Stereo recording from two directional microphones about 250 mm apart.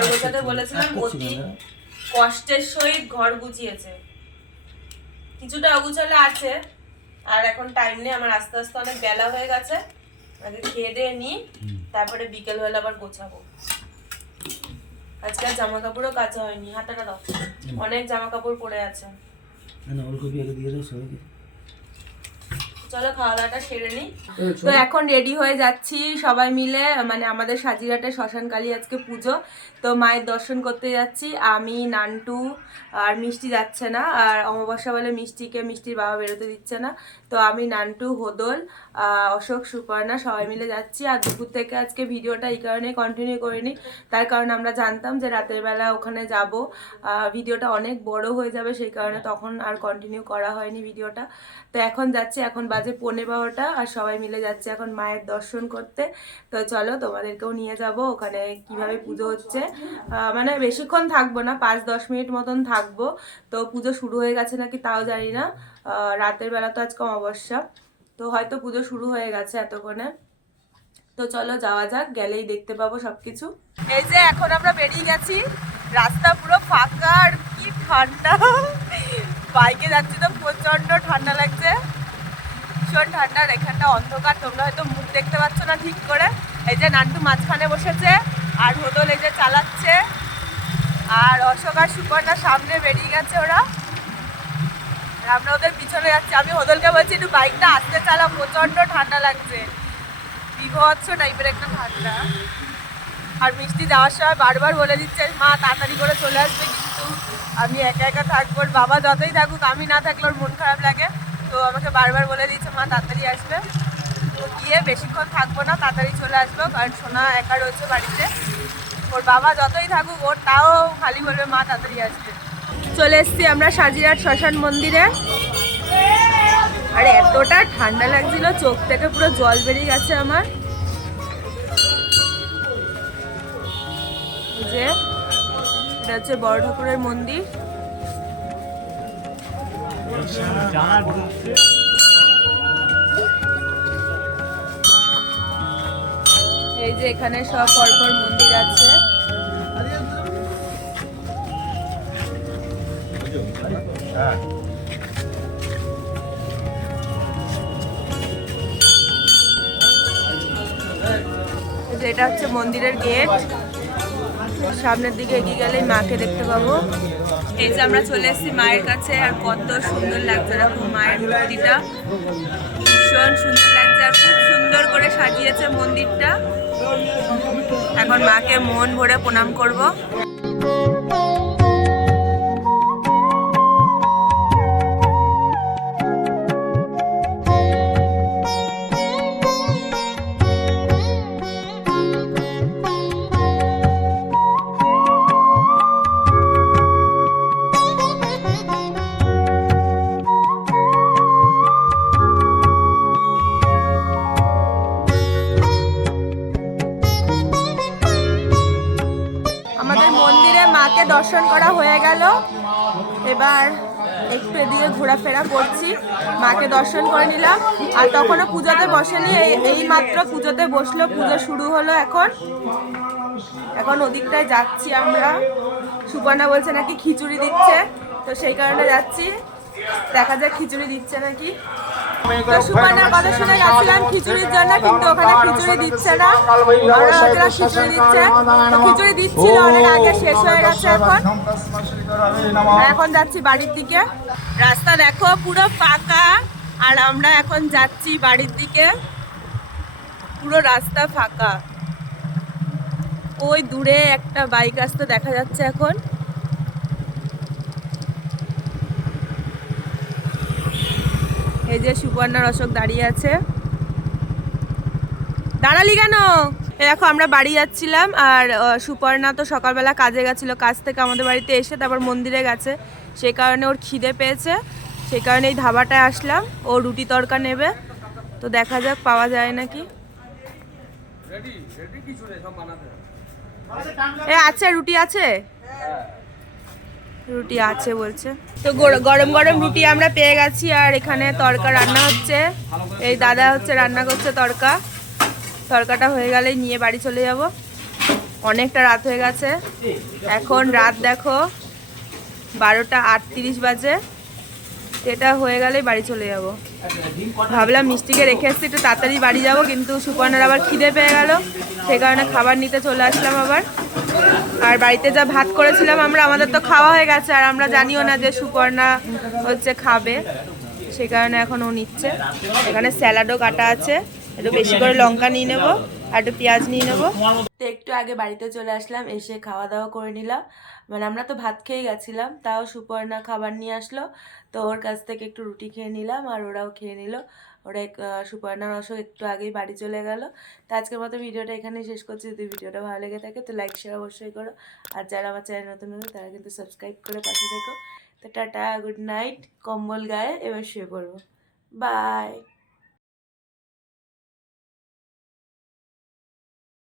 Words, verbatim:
বলেছিলাম অতি কষ্টের সহিত ঘর গুছিয়েছে, কিছুটা অগুছালো আছে। আর এখন টাইম নেই আমার, আস্তে আস্তে অনেক বেলা হয়ে গেছে, আগে খেয়ে দিয়ে নিই, তারপরে বিকেল বেলা আবার গোছাবো। আজকে জামা কাপড়ও কাচা হয়নি, হাতাটা দাও, অনেক জামা কাপড় পড়ে আছে। চলো খাওয়া দাওয়াটা সেরে নিই। তো এখন রেডি হয়ে যাচ্ছি সবাই মিলে, মানে আমাদের সাজিরাটে শ্মশানকালী আজকে পুজো, তো মায়ের দর্শন করতে যাচ্ছি। আমি, নান্টু আর মিষ্টি যাচ্ছে না, আর অমাবস্যা বলে মিষ্টিকে মিষ্টির বাবা বেরোতে দিচ্ছে না, তো আমি, নান্টু, হোদল, অশোক, সুপর্ণা সবাই মিলে যাচ্ছি। আর দুপুর থেকে আজকে ভিডিওটা এই কারণে কন্টিনিউ করিনি, তার কারণ আমরা জানতাম যে রাতের বেলা ওখানে যাব, ভিডিওটা অনেক বড় হয়ে যাবে, সেই কারণে তখন আর কন্টিনিউ করা হয়নি ভিডিওটা। তো এখন যাচ্ছি, এখন বাজে পৌনে বারোটা, আর সবাই মিলে যাচ্ছে এখন মায়ের দর্শন করতে। তো চলো তোমাদেরকেও নিয়ে যাব ওখানে কিভাবে পুজো হচ্ছে, মানে বেশিক্ষণ থাকবো না, পাঁচ দশ মিনিট মতন থাকবো। তো পুজো শুরু হয়ে গেছে নাকি তাও জানি না, রাতের বেলা তো আজকে অমাবস্যা, তো হয়তো পুজো শুরু হয়ে গেছে এতক্ষণে। তো চলো যাওয়া যাক, গেলেই দেখতে পাবো সবকিছু। এই যে এখন আমরা বেরিয়ে গেছি, রাস্তা পুরো ফাঁকা আর কি ঠান্ডা, বাইকে যাচ্ছি তো প্রচন্ড ঠান্ডা লাগছে, ভীষণ ঠান্ডা। এখানটা অন্ধকার, তোমরা হয়তো মুখ দেখতে পাচ্ছ না ঠিক করে। এই যে নান্টু মাঝখানে বসেছে, আর হোদল এই যে চালাচ্ছে, আর অশোক আর সুপর্ণা সামনে বেরিয়ে গেছে ওরা, আর আমরা ওদের পিছনে যাচ্ছি। আমি হোদলকে বলছি একটু বাইকটা আস্তে চালা, প্রচন্ড ঠান্ডা লাগছে, বিভৎস টাইপের একটা ঠান্ডা। আর মিষ্টি যাওয়ার সময় বারবার বলে দিচ্ছে মা তাড়াতাড়ি করে চলে আসবে, কিন্তু আমি একা একা থাকবো, বাবা যতই থাকুক আমি না থাকলে ওর মন খারাপ লাগে, তো আমাকে বারবার বলে দিচ্ছে মা তাড়াতাড়ি আসবে। তো গিয়ে বেশিক্ষণ থাকবো না, তাড়াতাড়ি চলে আসবো, কারণ সোনা একা রয়েছে বাড়িতে, ওর বাবা যতই থাকুক ওর তাও খালি বলবে মা তাড়াতাড়ি আসবে। চলে এসছি আমরা সাজিরাট শ্মশান মন্দিরে, আর এতটা ঠান্ডা লাগছিল চোখ থেকে পুরো জল বেরিয়ে গেছে আমার। যে এটা হচ্ছে বড় ঠাকুরের মন্দির, এই যে এখানে সব পরপর মন্দির আছে। এটা হচ্ছে মন্দিরের গেট, সামনের দিকে এগিয়ে গেলেই মাকে দেখতে পাবো। এই যে আমরা চলে এসেছি মায়ের কাছে, আর কত সুন্দর লাগছে দেখো মায়ের মূর্তিটা, ভীষণ সুন্দর লাগছে, আর খুব সুন্দর করে সাজিয়েছে মন্দিরটা। এখন মাকে মন ভরে প্রণাম করব। দর্শন করা হয়ে গেল। এবার একটু এদিকে ঘোরাফেরা করছি, মাকে দর্শন করে নিলাম। আর তখনও পুজোতে বসেনি, এই মাত্র পুজোতে বসলো, পুজো শুরু হলো। এখন এখন ওদিকটায় যাচ্ছি আমরা। সুপর্ণা বলছে নাকি খিচুড়ি দিচ্ছে, তো সেই কারণে যাচ্ছি। দেখা যাক খিচুড়ি দিচ্ছে নাকি। তো সুপর্ণার কথা শুনে যাচ্ছিলাম খিচুড়ির জন্য, কিন্তু ওখানে খিচুড়ি দিচ্ছে না। আমরা খিচুড়ি দিচ্ছে, তো খিচুড়ি দিচ্ছিল অনেক আগে, শেষ হয়ে গেছে। এখন এখন যাচ্ছি বাড়ির দিকে। রাস্তা দেখো পুরো ফাঁকা, আর আমরা এখন যাচ্ছি বাড়ির দিকে। পুরো রাস্তা ফাঁকা। ওই দূরে একটা বাইক আসতে দেখা যাচ্ছে এখন। এই যে সুপর্ণার অশোক দাঁড়িয়ে আছে। দাঁড়ালি কেন? দেখো আমরা বাড়ি যাচ্ছিলাম, আর সুপর্ণা তো সকালবেলা কাজে গেছিলো, কাজ থেকে আমাদের বাড়িতে এসে তারপর মন্দিরে গেছে। সেই কারণে ওর খিদে পেয়েছে, সেই কারণে এই ধাবাটায় আসলাম। ও রুটি তড়কা নেবে, তো দেখা যাক পাওয়া যায় নাকি। এ আছে, রুটি আছে, রুটি আছে বলছে। তো গরম গরম রুটি আমরা পেয়ে গেছি, আর এখানে তড়কা রান্না হচ্ছে। এই দাদা হচ্ছে রান্না করছে তড়কা। তড়কাটা হয়ে গেলেই নিয়ে বাড়ি চলে যাব। অনেকটা রাত হয়ে গেছে, এখন রাত দেখো বারোটা আটত্রিশ বাজে। এটা হয়ে গেলেই বাড়ি চলে যাব। ভাবলাম মিষ্টিকে রেখে আসতে একটু তাড়াতাড়ি বাড়ি যাব, কিন্তু সুপর্ণার আবার খিদে পেয়ে গেল, সেই কারণে খাবার নিতে চলে আসলাম আবার। আর বাড়িতে যা ভাত করেছিলাম আমরা, আমাদের তো খাওয়া হয়ে গেছে, আর আমরা জানিও না যে সুপর্ণা হচ্ছে খাবে, সেই কারণে এখন ও নিচ্ছে। এখানে স্যালাডও কাটা আছে, একটু বেশি করে লঙ্কা নিয়ে নেবো, আর একটু পেঁয়াজ নিয়ে নেবো। তো একটু আগে বাড়িতে চলে আসলাম, এসে খাওয়া দাওয়া করে নিলাম। মানে আমরা তো ভাত খেয়ে গেছিলাম, তাও সুপর্ণা খাবার নিয়ে আসলো, তো ওর কাছ থেকে একটু রুটি খেয়ে নিলাম, আর ওরাও খেয়ে নিল। ওরা সুপর্ণার অশোক একটু আগেই বাড়ি চলে গেল। তো আজকের মতো ভিডিওটা এখানেই শেষ করছি। যদি ভিডিওটা ভালো লেগে থাকে তো লাইক শেয়ার অবশ্যই করো, আর যারা আমার চ্যানেল নতুন হবে তারা কিন্তু সাবস্ক্রাইব করে পাশে থেকো। তো টাটা, গুড নাইট। কম্বল গায়ে এবার শুয়ে পড়বো। বাই।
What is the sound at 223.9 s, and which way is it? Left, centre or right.
A woman's voice, centre.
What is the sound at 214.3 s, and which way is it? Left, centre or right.
A woman's voice, centre.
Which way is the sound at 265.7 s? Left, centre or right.
Centre.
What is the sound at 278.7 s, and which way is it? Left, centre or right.
Speech, centre.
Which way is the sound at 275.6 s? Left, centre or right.
Centre.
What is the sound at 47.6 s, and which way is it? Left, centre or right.
Speech, centre.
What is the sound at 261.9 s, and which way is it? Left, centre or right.
Speech, centre.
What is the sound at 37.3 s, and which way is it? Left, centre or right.
A woman's voice, centre.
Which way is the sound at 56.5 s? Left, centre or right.
Centre.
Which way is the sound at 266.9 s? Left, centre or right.
Centre.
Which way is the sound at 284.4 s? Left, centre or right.
Centre.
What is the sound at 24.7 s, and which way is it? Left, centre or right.
A woman's voice, centre.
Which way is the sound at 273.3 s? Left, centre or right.
Right.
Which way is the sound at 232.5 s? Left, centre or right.
Centre.